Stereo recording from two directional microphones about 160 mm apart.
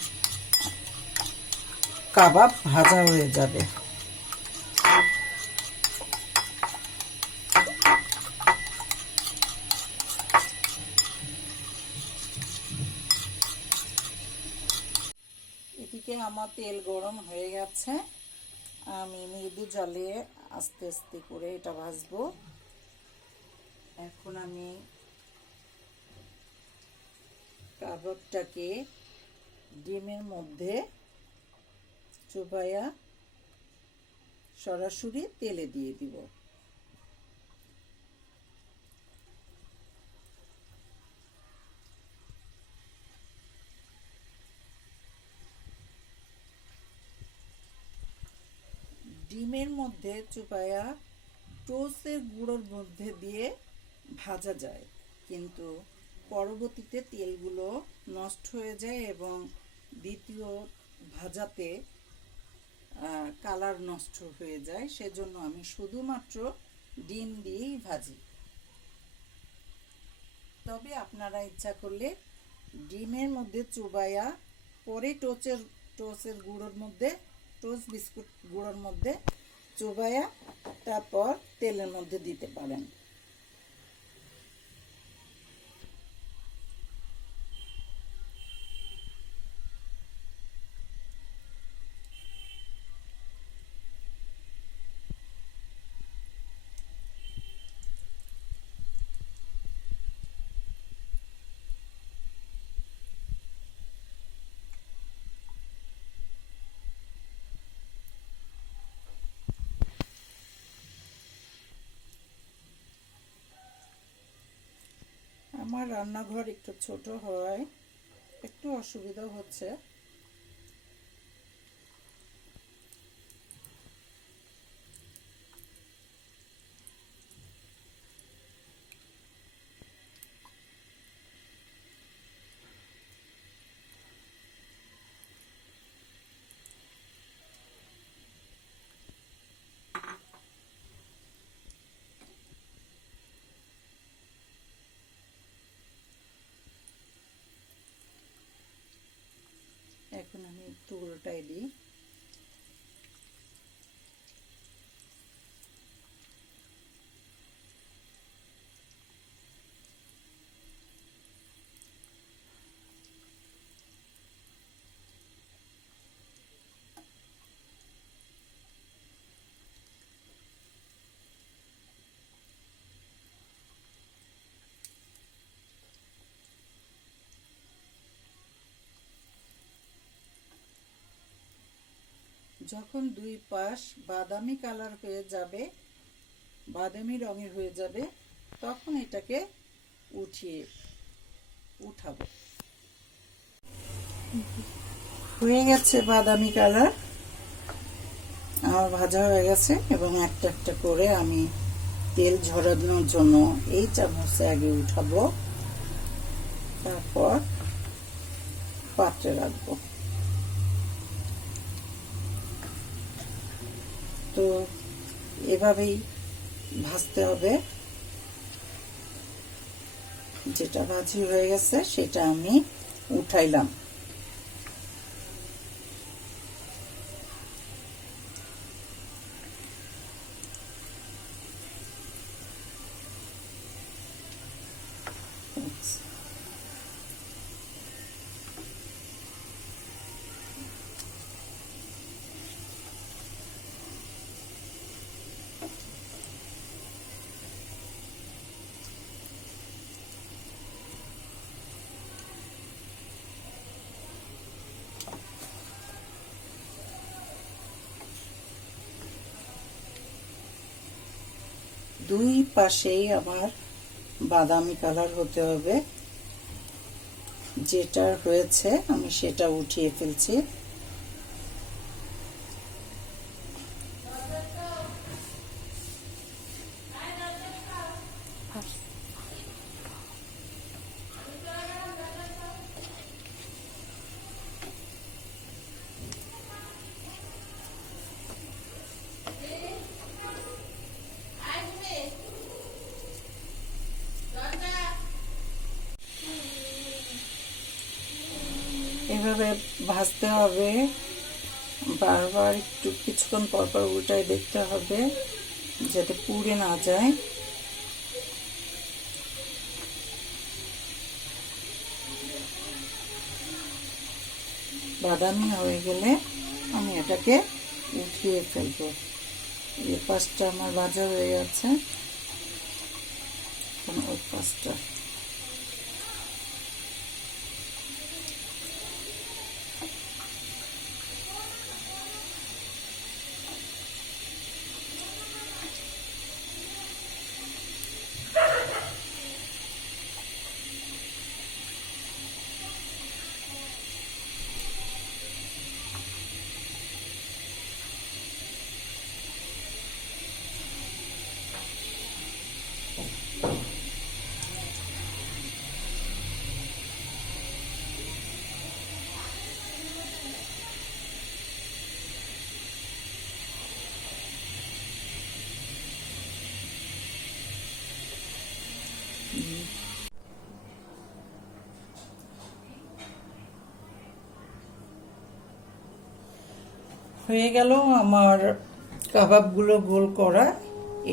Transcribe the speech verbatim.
কাবাব ভাজা হয়ে যাবে। এদিকে আমার তেল গরম হয়ে গেছে, আমি মৃদু জালে আস্তে আস্তে করে এটা ভাজবো। এখন আমি কাবাবটাকে ডিমের মধ্যে চুবাইয়া সরাসরি তেলে দিয়ে দিব। ডিমের মধ্যে চুবাইয়া টোস্টের গুঁড়োর মধ্যে দিয়ে ভাজা যায়, কিন্তু পরবর্তীতে তেলগুলো নষ্ট হয়ে যায় এবং দ্বিতীয় ভাজাতে কালার নষ্ট হয়ে যায়। সেজন্য আমি শুধুমাত্র ডিম দিয়েই ভাজি। তবে আপনারা ইচ্ছা করলে ডিমের মধ্যে চুবাইয়া পরে টোচের টোস্টের গুঁড়োর মধ্যে টোস্ট বিস্কুট গুঁড়োর মধ্যে চুবাইয়া তারপর তেলের মধ্যে দিতে পারেন। আমার রান্নাঘর একটু ছোট হয়, একটু অসুবিধা হচ্ছে। এখন আমি একটু উল্টাই দিই। যখন দুই পাশ বাদামি কালার হয়ে যাবে, বাদামি রঙের হয়ে যাবে, তখন এটাকে উঠিয়ে উঠাবো। হয়ে গেছে বাদামি কালার, আমার ভাজা হয়ে গেছে। এবং একটা একটা করে আমি তেল ঝরানোর জন্য এই চামচে আগে উঠাবো, তারপর পাত্রে রাখবো। তো এভাবেই ভাজতে হবে। যেটা ভাজি হয়ে গেছে সেটা আমি উঠাইলাম। দুই পাশেই আমার বাদামি কালার হতে হবে। যেটা হয়েছে আমি সেটা উঠিয়ে ফেলছি। এভাবে ভাজতে হবে, বারবার একটু কিছুক্ষণ পর পর উল্টায় দেখতে হবে যাতে পুড়ে না যায়। বাদামি হয়ে গেলে আমি এটাকে উঠিয়ে ফেলবো। এই পাশটা আমার ভাজা হয়ে গেছে, ওই পাশটা হয়ে গেল আমার কাবাবগুলো গোল করা।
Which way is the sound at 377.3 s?
45° right (ahead or behind).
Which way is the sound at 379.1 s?
50° right (ahead or behind).